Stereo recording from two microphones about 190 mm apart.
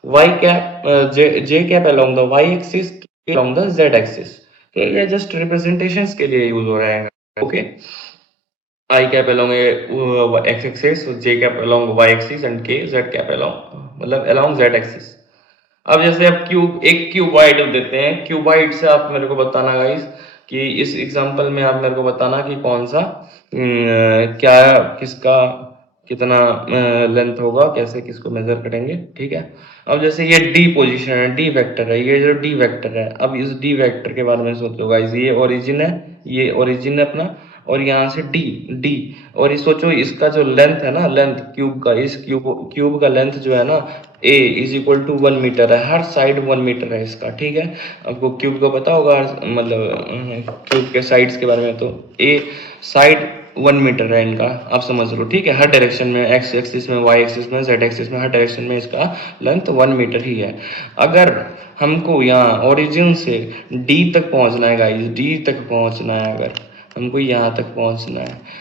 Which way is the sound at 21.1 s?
35° right (ahead or behind).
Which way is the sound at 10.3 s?
45° right (ahead or behind).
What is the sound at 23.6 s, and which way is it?
Speech, 55° right (ahead or behind).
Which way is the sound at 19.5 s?
35° right (ahead or behind).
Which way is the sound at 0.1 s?
35° right (ahead or behind).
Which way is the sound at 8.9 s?
40° right (ahead or behind).